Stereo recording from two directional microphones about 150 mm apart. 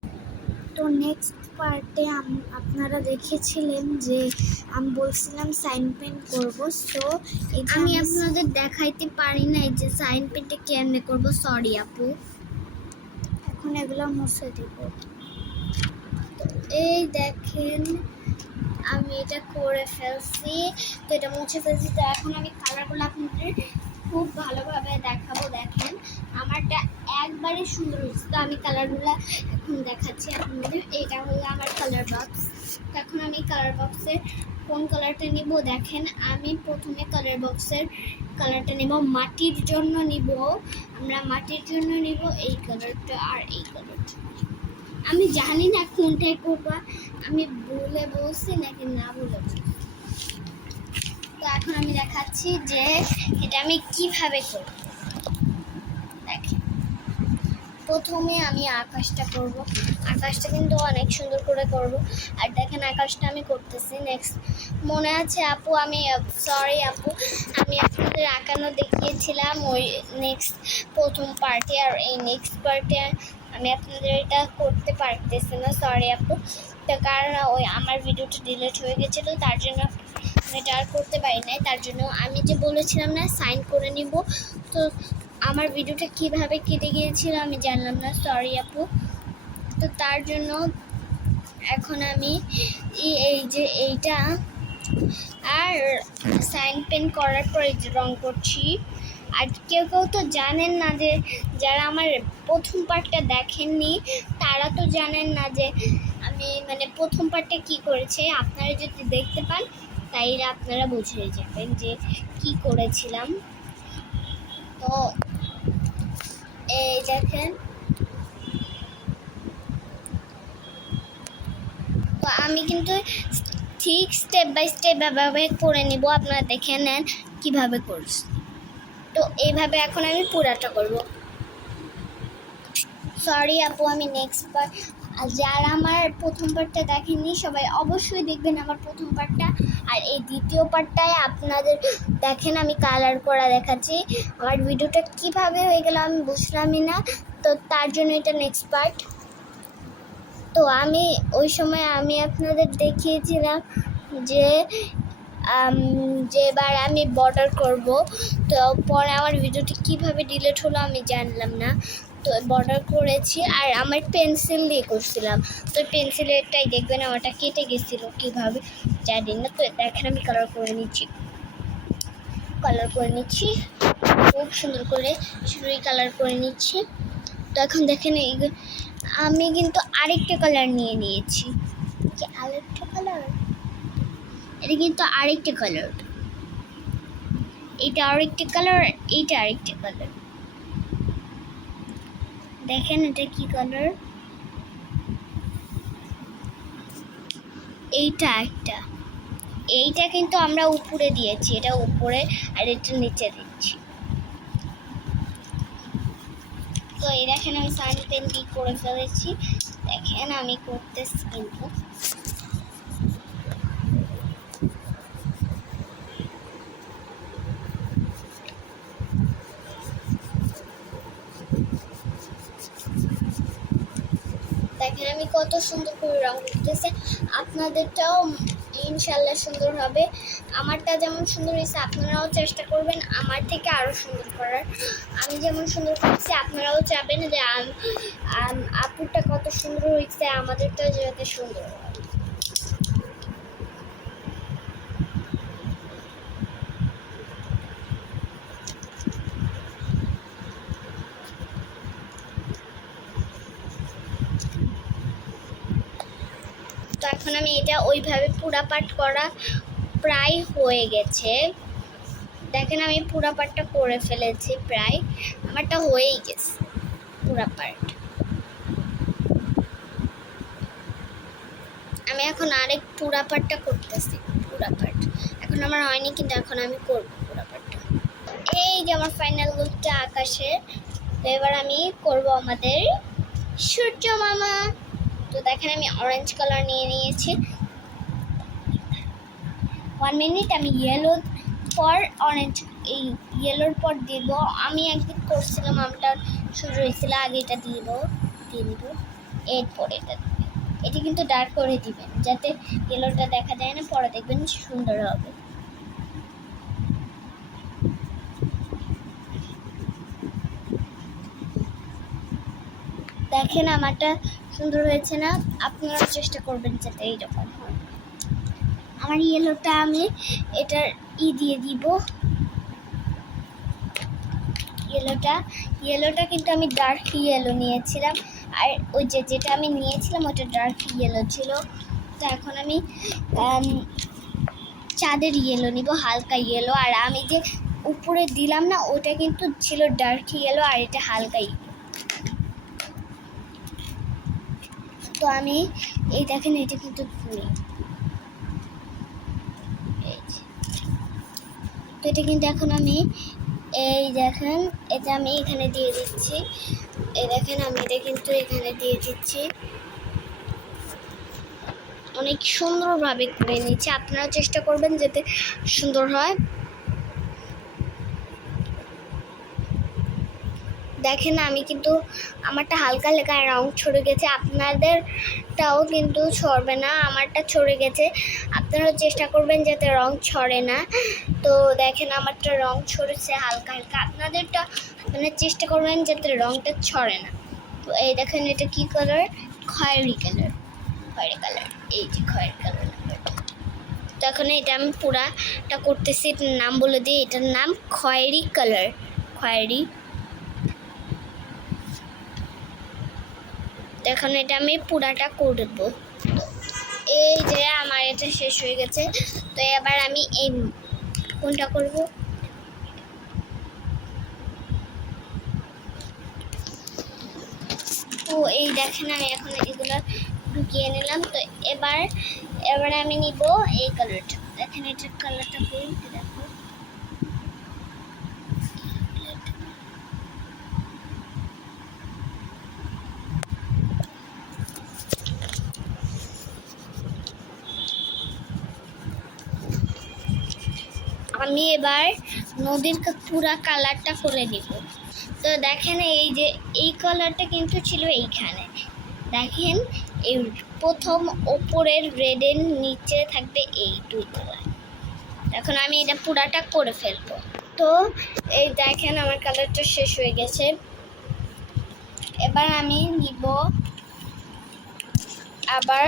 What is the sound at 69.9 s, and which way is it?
A child's voice, centre (ahead or behind).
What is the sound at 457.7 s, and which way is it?
Speech, 15° left (ahead or behind).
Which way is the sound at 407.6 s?
5° left (ahead or behind).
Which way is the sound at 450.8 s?
Centre (ahead or behind).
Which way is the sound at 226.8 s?
10° left (ahead or behind).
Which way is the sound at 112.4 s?
5° right (ahead or behind).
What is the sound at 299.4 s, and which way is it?
A child's voice, 5° right (ahead or behind).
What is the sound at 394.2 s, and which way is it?
A woman's voice, 15° right (ahead or behind).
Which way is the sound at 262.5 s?
5° left (ahead or behind).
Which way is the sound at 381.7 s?
5° left (ahead or behind).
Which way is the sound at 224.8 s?
10° left (ahead or behind).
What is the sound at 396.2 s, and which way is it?
A child's voice, 10° right (ahead or behind).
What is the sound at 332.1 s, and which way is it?
A woman's voice, 15° right (ahead or behind).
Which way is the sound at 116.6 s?
20° left (ahead or behind).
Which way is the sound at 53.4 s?
5° right (ahead or behind).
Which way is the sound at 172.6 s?
Centre (ahead or behind).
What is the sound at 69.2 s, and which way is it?
A child's voice, 10° right (ahead or behind).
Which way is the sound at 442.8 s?
Centre (ahead or behind).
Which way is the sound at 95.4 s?
5° right (ahead or behind).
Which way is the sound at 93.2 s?
10° right (ahead or behind).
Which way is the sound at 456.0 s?
10° right (ahead or behind).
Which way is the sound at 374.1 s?
5° left (ahead or behind).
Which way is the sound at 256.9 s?
Centre (ahead or behind).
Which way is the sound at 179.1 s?
15° right (ahead or behind).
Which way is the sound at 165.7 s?
5° left (ahead or behind).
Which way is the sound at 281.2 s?
5° right (ahead or behind).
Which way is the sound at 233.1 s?
5° left (ahead or behind).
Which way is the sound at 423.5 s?
5° left (ahead or behind).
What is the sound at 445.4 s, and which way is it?
Child singing, 5° right (ahead or behind).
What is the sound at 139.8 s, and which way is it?
A child's voice, 15° left (ahead or behind).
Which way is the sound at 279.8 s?
Centre (ahead or behind).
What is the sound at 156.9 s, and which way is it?
A child's voice, 5° right (ahead or behind).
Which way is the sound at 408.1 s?
15° left (ahead or behind).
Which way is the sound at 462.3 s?
20° left (ahead or behind).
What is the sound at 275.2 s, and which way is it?
A woman's voice, centre (ahead or behind).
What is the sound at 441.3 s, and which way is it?
A woman's voice, 5° right (ahead or behind).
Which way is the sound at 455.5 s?
5° right (ahead or behind).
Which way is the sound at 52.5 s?
30° left (ahead or behind).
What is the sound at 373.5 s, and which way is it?
Child singing, 10° left (ahead or behind).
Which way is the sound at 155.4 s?
15° left (ahead or behind).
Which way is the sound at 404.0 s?
15° right (ahead or behind).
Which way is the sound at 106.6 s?
Centre (ahead or behind).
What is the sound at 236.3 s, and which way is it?
A child's voice, 10° left (ahead or behind).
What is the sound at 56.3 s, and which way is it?
Dog, 10° left (ahead or behind).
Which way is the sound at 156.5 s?
10° left (ahead or behind).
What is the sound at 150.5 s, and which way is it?
A child's voice, 15° left (ahead or behind).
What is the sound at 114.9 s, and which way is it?
Speech, 15° left (ahead or behind).